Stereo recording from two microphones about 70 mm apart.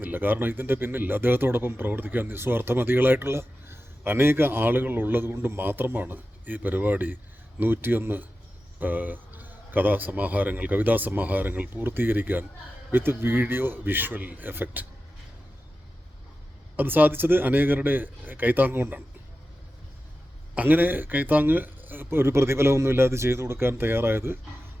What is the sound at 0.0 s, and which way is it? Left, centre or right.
Speech, right.